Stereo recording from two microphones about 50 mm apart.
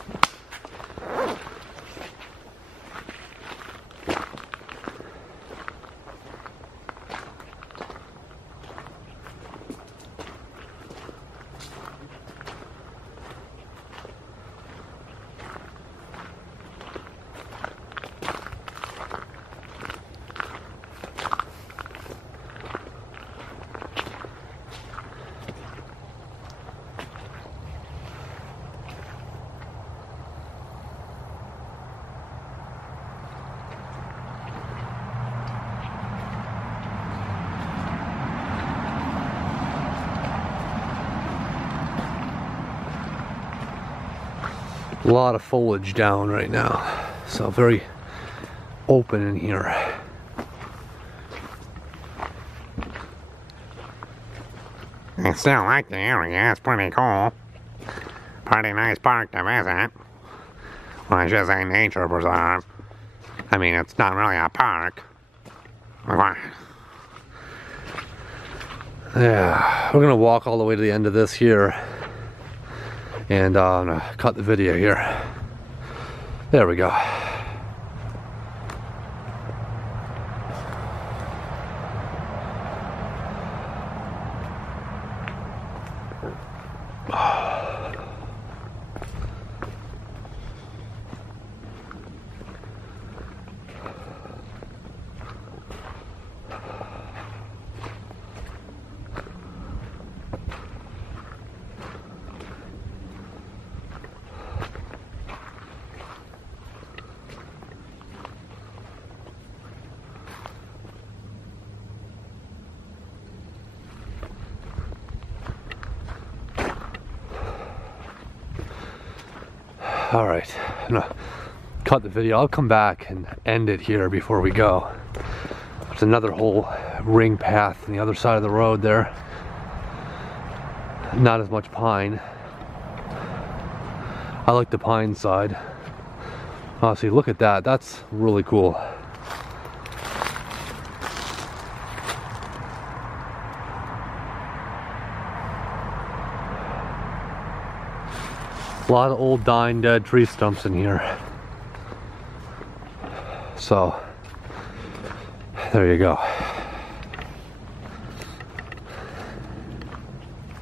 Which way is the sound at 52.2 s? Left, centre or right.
Centre.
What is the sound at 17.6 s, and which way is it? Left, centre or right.
Walk, centre.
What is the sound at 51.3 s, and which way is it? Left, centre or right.
Vehicle, centre.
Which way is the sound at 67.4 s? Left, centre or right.
Centre.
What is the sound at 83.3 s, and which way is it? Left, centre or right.
Vehicle, centre.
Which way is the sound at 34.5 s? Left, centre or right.
Centre.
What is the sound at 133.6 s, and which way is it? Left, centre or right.
Vehicle, right.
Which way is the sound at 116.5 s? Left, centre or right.
Centre.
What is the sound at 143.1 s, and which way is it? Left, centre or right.
Vehicle, centre.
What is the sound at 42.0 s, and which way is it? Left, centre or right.
Boat, centre.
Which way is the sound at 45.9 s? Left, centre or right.
Centre.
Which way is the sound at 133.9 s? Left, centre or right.
Centre.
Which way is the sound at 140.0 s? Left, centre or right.
Centre.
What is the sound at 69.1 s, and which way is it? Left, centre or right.
Speech, centre.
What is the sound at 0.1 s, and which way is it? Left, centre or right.
Walk, centre.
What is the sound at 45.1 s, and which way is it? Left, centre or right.
Speech, centre.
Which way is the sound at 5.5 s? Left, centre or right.
Centre.